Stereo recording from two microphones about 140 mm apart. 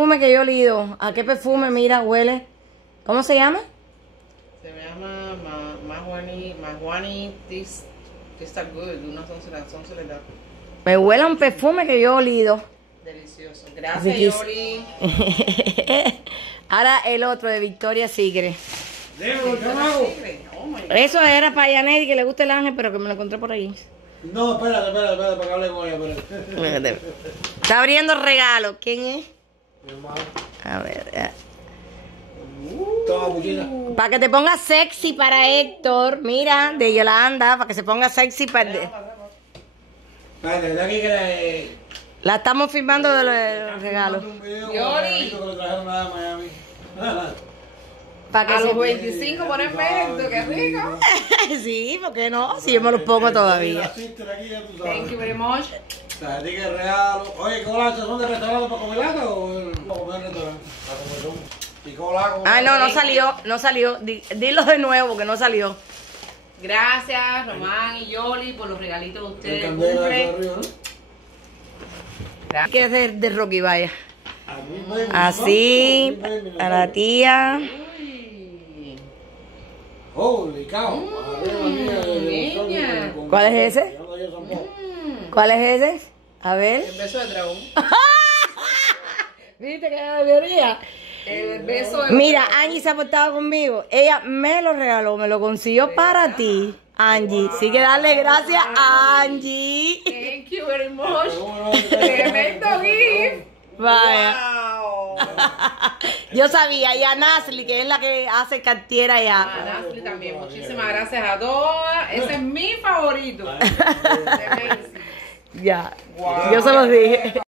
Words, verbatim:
perfume que yo he olido. ¿A qué perfume? Mira, huele. ¿Cómo se llama? Se llama Mahogany, Mahogany, this, this is good, una son soledad. Me huele a un perfume que yo he olido. Delicioso. Gracias, Yoli. Ahora el otro de Victoria's Secret. Eso era para Janet, que le gusta el ángel, pero que me lo encontré por ahí. No, espérate, espérate, espérate, para que hable con ella, espérate. Está abriendo regalo. ¿Quién es? Mi hermano. A ver. Toma, buchina. Para que te ponga sexy para Héctor. Mira, de Yolanda, para que se ponga sexy para... Espérate, de aquí que le... La estamos filmando de los regalos. Yoli. Para que a los veinticinco por efecto, qué rico. Sí, ¿por qué no? Si yo me los pongo todavía. Thank you very much. Oye, ¿cómo la son de restaurante para comer lata o para comer en restaurante? Ay, no, no salió, no salió. Dilo de nuevo que no salió. Gracias, Román y Yoli, por los regalitos de ustedes. Que es de, de Rocky, vaya. Así, a la tía. Holy cow. Mm, ¿cuál es ese? Mm. ¿Cuál es ese? A ver. El beso de dragón. ¿Viste que debería? El beso de Mira, dragón. Angie se ha portado conmigo. Ella me lo regaló, me lo consiguió para ti. Angie, wow. Sí que darle gracias a Angie. Thank you very much. Tremendo gift. Vaya. Wow. Yo sabía, y a Nasli, que es la que hace cartiera ya. A Nasli también, muchísimas gracias a todas. Ese es mi favorito. Ya, wow. Yo se los dije.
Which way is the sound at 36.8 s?
20° right (ahead or behind).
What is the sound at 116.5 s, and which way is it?
Speech, 25° right (ahead or behind).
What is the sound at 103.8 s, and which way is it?
Speech, 40° right (ahead or behind).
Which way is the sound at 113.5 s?
30° right (ahead or behind).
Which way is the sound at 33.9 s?
40° right (ahead or behind).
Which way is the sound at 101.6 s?
40° right (ahead or behind).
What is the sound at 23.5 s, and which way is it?
Speech, 50° right (ahead or behind).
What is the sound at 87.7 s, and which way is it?
Laughter, 35° right (ahead or behind).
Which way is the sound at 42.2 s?
25° right (ahead or behind).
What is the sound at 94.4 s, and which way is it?
Speech, 35° right (ahead or behind).